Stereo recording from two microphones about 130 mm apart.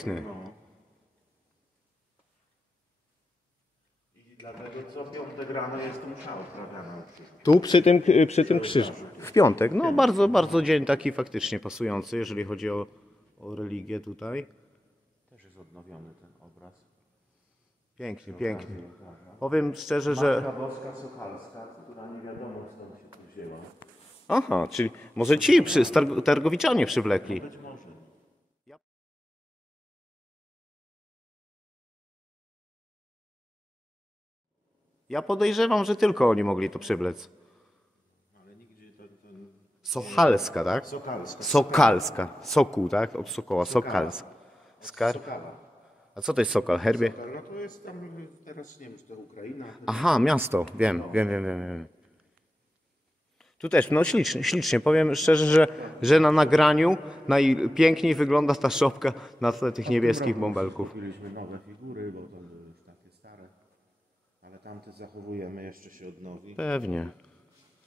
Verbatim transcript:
네. No. I dlatego co piątek rano jest ten szał, prawda? Tu przy tym, przy tym krzyżu. W piątek. No bardzo, bardzo dzień taki faktycznie pasujący, jeżeli chodzi o, o religię tutaj. Też jest odnowiony ten obraz. Pięknie, pięknie. Powiem szczerze, że... Matka Boska Sochalska, która nie wiadomo skąd się tu wzięła. Aha, czyli może ci przy, targowiczanie przywlekli. Być może. Ja podejrzewam, że tylko oni mogli to przywlec. Ale nigdzie to, to... Sochalska, tak? Sochalska. Sokalska. Sokół, tak? Od sokoła. Sokalska. Skar... A co to jest Sokal? Herbie? Sokal, no to jest tam, teraz nie wiem, czy to Ukraina. Aha, miasto. Wiem, no. wiem, wiem, wiem, wiem. Tu też, no ślicznie, ślicznie. Powiem szczerze, że, że na nagraniu najpiękniej wygląda ta szopka na tle tych niebieskich bąbelków. Kupiliśmy nowe figury, bo to były już takie stare. Ale tamte zachowujemy, jeszcze się odnowi. Pewnie.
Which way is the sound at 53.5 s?
10° left (ahead or behind).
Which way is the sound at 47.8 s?
90° left.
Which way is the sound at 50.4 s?
15° right (ahead or behind).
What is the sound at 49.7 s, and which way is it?
A man's voice, 5° right (ahead or behind).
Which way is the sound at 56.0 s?
Centre (ahead or behind).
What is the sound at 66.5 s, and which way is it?
Speech, 10° left (ahead or behind).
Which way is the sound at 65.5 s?
90° right.